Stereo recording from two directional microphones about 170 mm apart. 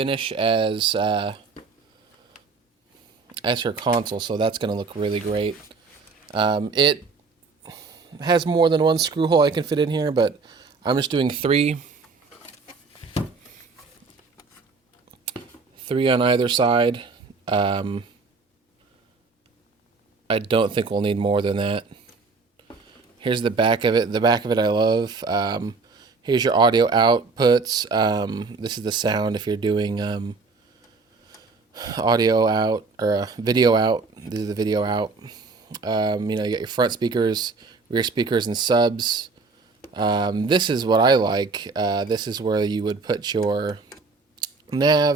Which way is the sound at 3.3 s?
25° right (ahead or behind).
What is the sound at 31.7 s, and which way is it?
Speech, 25° right (ahead or behind).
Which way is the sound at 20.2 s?
30° right (ahead or behind).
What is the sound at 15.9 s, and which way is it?
Speech, 30° right (ahead or behind).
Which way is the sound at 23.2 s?
30° right (ahead or behind).